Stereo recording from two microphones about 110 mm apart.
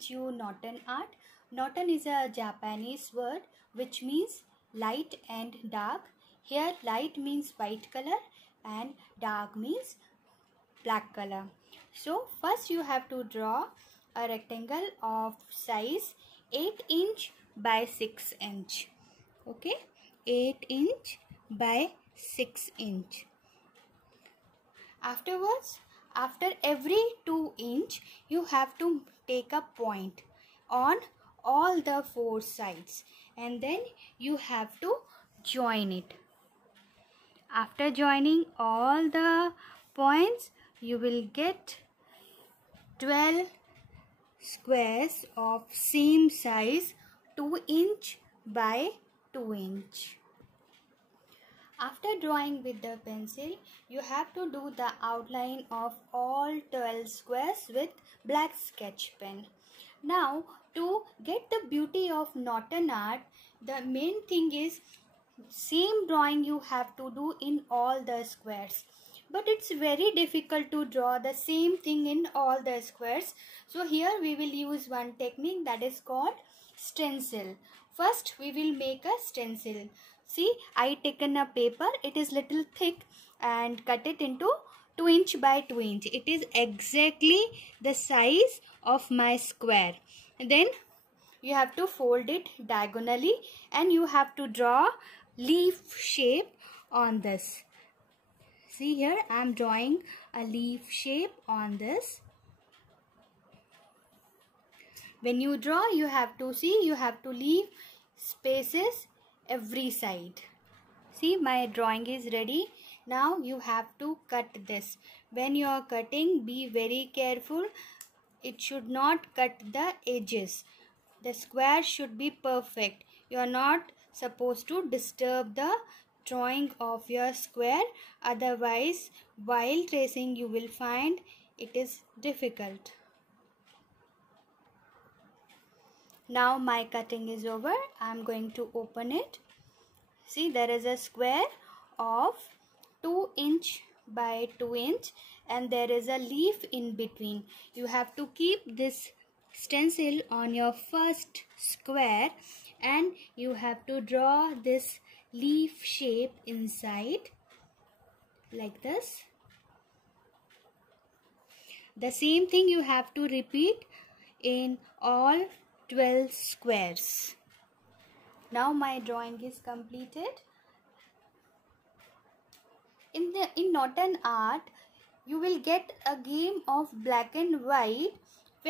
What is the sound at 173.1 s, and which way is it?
Speech, 35° left (ahead or behind).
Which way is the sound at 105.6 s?
35° left (ahead or behind).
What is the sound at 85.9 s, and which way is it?
Speech, 90° left.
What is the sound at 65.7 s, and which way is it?
Speech, 25° left (ahead or behind).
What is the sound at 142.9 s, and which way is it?
A woman's voice, 35° left (ahead or behind).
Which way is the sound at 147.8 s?
40° left (ahead or behind).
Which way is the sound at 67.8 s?
25° left (ahead or behind).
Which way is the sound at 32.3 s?
50° left (ahead or behind).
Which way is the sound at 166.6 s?
65° left (ahead or behind).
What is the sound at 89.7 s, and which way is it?
Speech, 90° left.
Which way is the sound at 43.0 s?
45° left (ahead or behind).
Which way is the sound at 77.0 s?
25° left (ahead or behind).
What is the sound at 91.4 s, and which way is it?
Speech, 30° left (ahead or behind).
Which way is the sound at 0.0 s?
20° left (ahead or behind).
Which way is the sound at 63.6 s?
45° left (ahead or behind).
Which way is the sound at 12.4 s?
30° left (ahead or behind).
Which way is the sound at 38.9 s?
15° left (ahead or behind).